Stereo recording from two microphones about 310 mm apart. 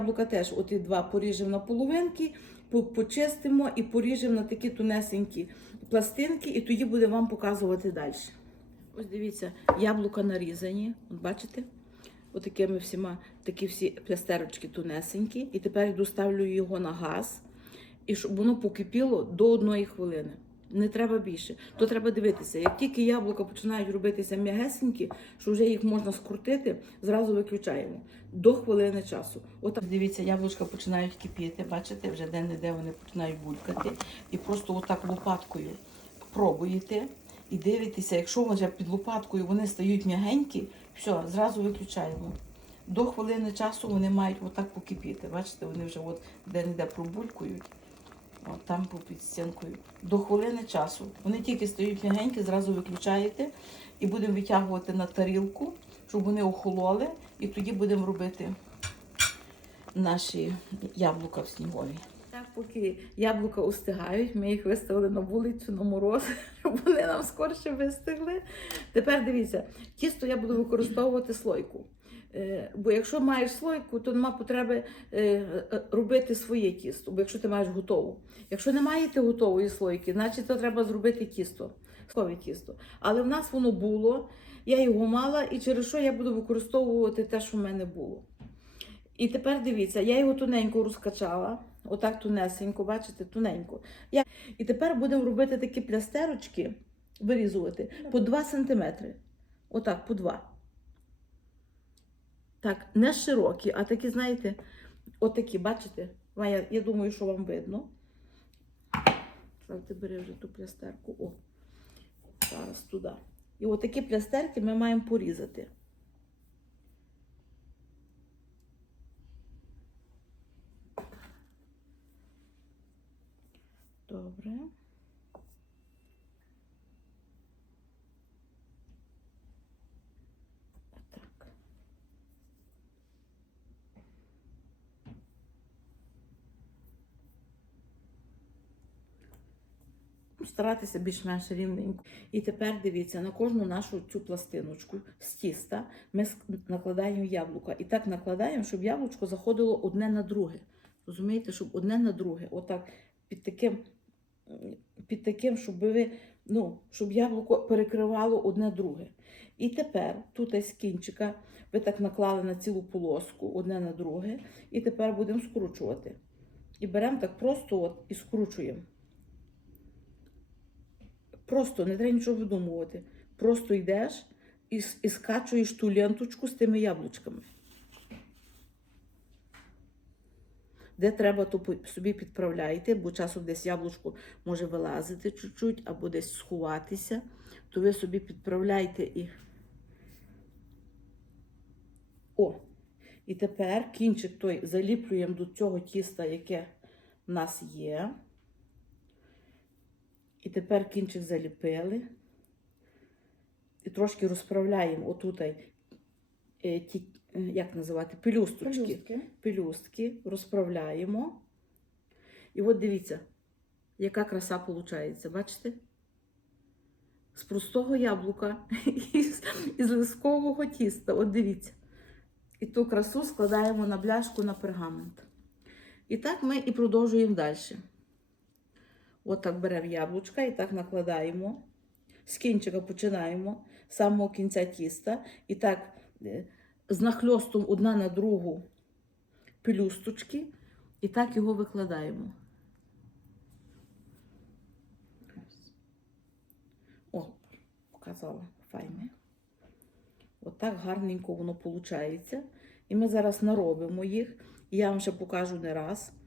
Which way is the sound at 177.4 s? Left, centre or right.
Right.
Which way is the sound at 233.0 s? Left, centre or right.
Centre.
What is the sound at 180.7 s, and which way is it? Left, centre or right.
Speech, centre.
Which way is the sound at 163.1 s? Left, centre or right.
Centre.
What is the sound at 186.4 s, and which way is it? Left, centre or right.
Speech, centre.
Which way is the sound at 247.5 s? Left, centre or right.
Centre.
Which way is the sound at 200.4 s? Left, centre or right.
Centre.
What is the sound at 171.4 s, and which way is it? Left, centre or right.
Speech, centre.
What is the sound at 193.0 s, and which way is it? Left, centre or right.
Speech, centre.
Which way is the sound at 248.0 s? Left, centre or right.
Centre.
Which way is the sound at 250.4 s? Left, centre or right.
Centre.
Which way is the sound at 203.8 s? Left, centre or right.
Centre.